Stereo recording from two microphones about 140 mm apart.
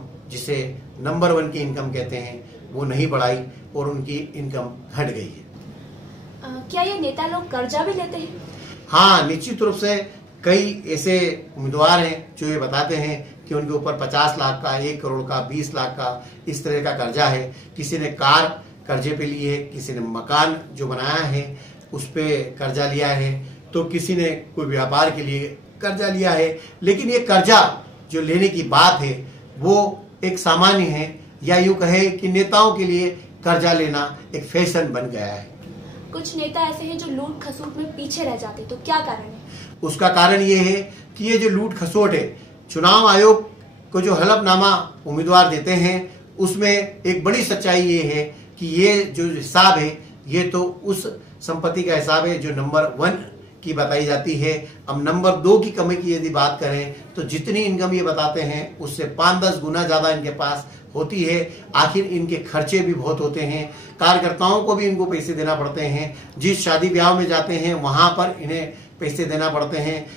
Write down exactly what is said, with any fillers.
जिसे number one की income कहते हैं वो नहीं बढ़ाई और उनकी इनकम घट गई है। आ, क्या ये नेता लोग कर्जा भी लेते हैं? हाँ, निश्चित रूप से कई ऐसे उम्मीदवार हैं जो ये बताते हैं कि उनके ऊपर पचास लाख का, एक करोड़ का, बीस लाख का इस तरह का कर्जा है। किसी ने कार कर्जे पे ली है, किसी ने मकान जो बनाया है उस पे कर्जा लिया है, तो किसी ने कोई व्यापार के लिए कर्जा लिया है। लेकिन ये कर्जा जो लेने की बात है वो एक सामान्य है, या यूं कहे कि नेताओं के लिए कर्जा लेना एक फैशन बन गया है। कुछ नेता ऐसे हैं जो लूट खसोट में पीछे रह जाते, तो क्या कारण है? उसका कारण ये है कि ये जो लूट खसोट है, चुनाव आयोग को जो हलफनामा उम्मीदवार देते हैं उसमें एक बड़ी सच्चाई ये है कि ये जो हिसाब है ये तो उस संपत्ति का हिसाब है जो नंबर वन की बताई जाती है। अब नंबर दो की कमी की यदि बात करें तो जितनी इनकम ये बताते हैं उससे पांच दस गुना ज्यादा इनके पास होती है। आखिर इनके खर्चे भी बहुत होते हैं, कार्यकर्ताओं को भी इनको पैसे देना पड़ते हैं, जिस शादी ब्याह में जाते हैं वहां पर इन्हें पैसे देना पड़ते हैं।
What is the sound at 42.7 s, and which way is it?
Speech, 15° left (ahead or behind).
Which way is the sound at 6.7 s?
15° right (ahead or behind).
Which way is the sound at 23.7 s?
15° left (ahead or behind).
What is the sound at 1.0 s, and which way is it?
Speech, 15° left (ahead or behind).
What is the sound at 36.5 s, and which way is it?
A woman's voice, 15° right (ahead or behind).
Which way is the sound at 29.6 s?
20° left (ahead or behind).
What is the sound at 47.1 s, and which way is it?
A man's voice, 20° left (ahead or behind).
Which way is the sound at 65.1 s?
20° left (ahead or behind).